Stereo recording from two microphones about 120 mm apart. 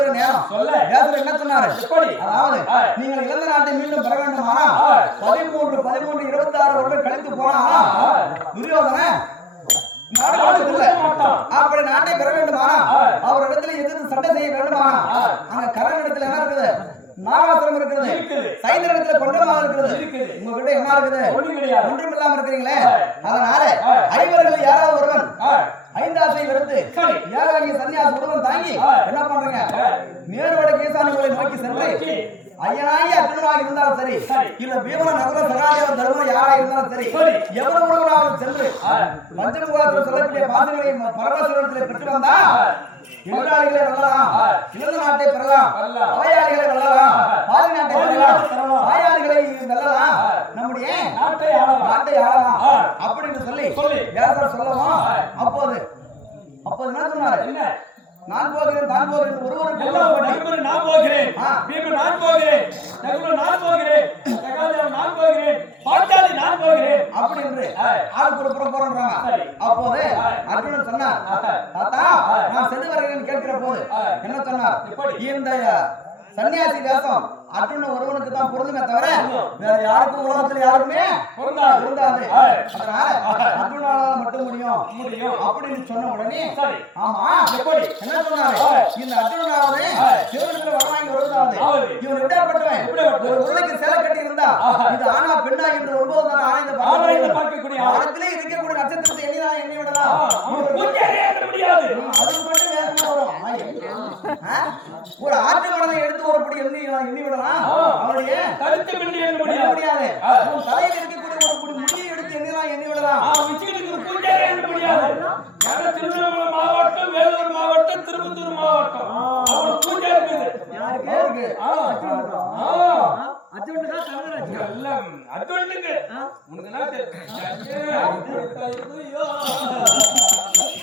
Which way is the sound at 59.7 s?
30° right (ahead or behind).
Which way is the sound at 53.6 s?
35° right (ahead or behind).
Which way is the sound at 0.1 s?
40° right (ahead or behind).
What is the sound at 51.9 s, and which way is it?
A man's voice, 50° right (ahead or behind).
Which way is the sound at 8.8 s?
35° right (ahead or behind).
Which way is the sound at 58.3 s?
45° right (ahead or behind).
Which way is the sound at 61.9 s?
30° right (ahead or behind).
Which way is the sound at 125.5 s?
40° right (ahead or behind).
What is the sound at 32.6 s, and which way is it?
A man's voice, 40° right (ahead or behind).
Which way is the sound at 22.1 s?
45° right (ahead or behind).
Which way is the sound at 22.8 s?
35° right (ahead or behind).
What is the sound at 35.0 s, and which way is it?
A man's voice, 25° right (ahead or behind).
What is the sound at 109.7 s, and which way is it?
A man's voice, 40° right (ahead or behind).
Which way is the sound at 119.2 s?
30° right (ahead or behind).